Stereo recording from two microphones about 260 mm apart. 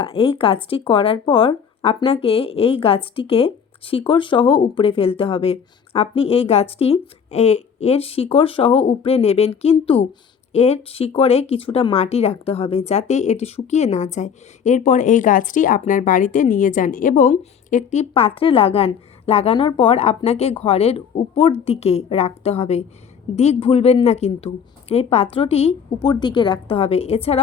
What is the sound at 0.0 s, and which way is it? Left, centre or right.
Speech, left.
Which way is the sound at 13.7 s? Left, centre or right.
Left.